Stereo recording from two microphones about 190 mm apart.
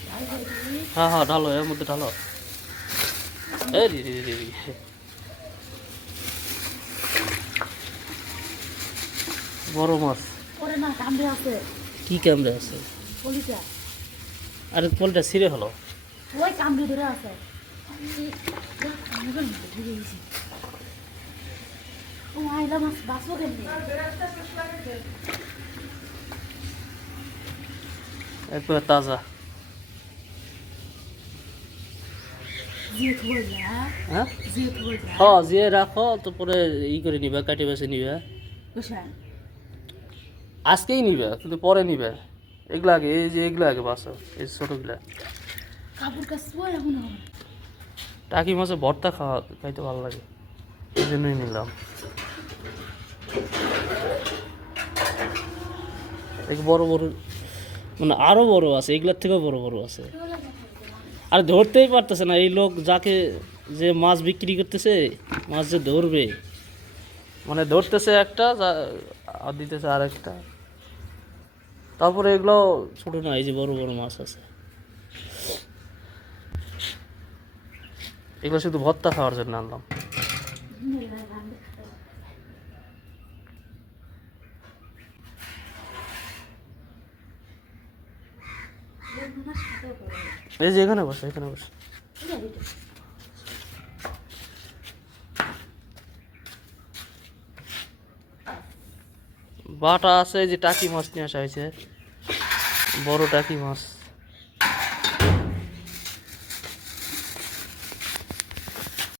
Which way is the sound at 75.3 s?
40° right (ahead or behind).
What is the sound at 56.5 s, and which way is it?
Speech, 20° right (ahead or behind).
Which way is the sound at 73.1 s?
35° right (ahead or behind).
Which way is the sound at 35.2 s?
15° right (ahead or behind).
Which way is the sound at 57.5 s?
40° right (ahead or behind).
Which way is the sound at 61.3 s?
35° right (ahead or behind).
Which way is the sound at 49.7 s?
5° left (ahead or behind).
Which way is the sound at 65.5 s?
40° right (ahead or behind).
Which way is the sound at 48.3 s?
5° right (ahead or behind).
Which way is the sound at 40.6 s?
20° right (ahead or behind).